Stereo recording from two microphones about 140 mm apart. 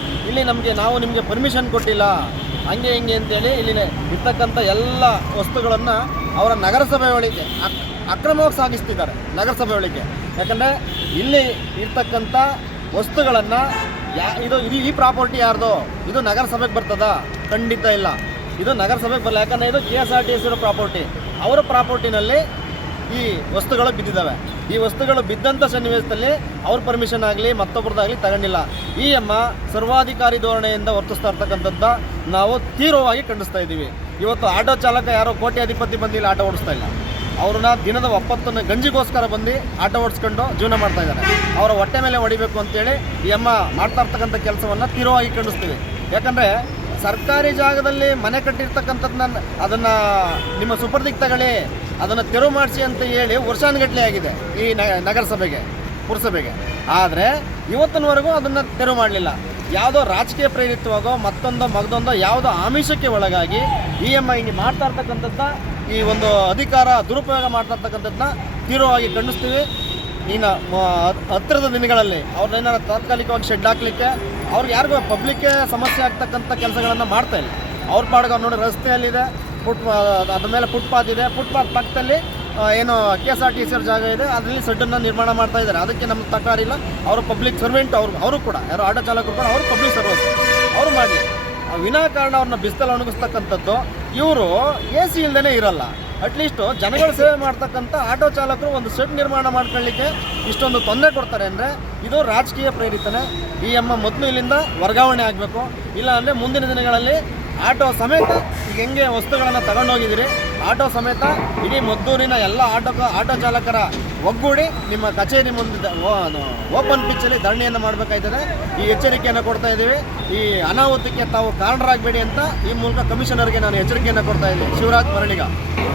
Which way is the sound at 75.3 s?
40° right (ahead or behind).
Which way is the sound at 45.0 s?
35° right (ahead or behind).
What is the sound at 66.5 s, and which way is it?
Speech, 40° right (ahead or behind).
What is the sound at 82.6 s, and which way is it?
Speech, 35° right (ahead or behind).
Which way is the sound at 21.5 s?
35° right (ahead or behind).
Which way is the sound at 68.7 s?
40° right (ahead or behind).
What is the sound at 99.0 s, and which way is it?
Speech, 35° right (ahead or behind).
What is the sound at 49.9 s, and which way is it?
Speech, 30° right (ahead or behind).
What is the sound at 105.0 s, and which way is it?
Speech, 35° right (ahead or behind).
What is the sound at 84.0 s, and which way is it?
Speech, 40° right (ahead or behind).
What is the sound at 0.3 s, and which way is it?
Speech, 40° right (ahead or behind).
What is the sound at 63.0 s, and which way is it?
Speech, 40° right (ahead or behind).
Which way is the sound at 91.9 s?
35° right (ahead or behind).